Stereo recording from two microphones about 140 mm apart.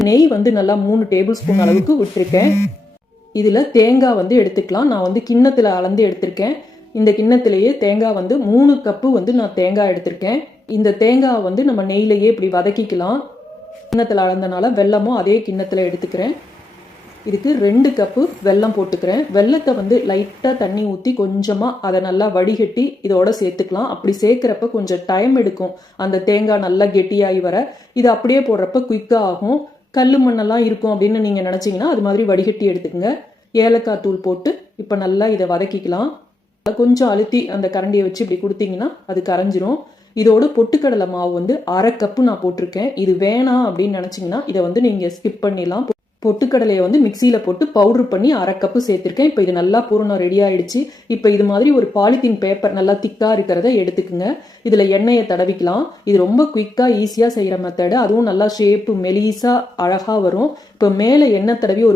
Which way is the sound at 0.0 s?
25° left (ahead or behind).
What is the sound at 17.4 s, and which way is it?
Speech, 25° left (ahead or behind).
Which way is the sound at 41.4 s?
30° left (ahead or behind).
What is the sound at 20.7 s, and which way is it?
Speech, 25° left (ahead or behind).